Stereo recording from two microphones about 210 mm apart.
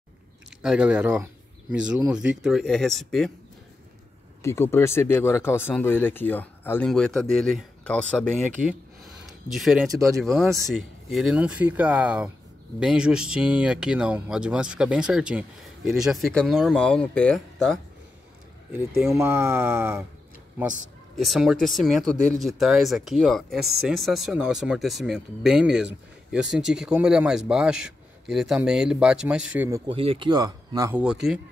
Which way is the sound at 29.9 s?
25° right (ahead or behind).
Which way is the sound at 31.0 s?
5° right (ahead or behind).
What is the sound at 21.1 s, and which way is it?
Speech, centre (ahead or behind).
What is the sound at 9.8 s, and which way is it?
Speech, 15° right (ahead or behind).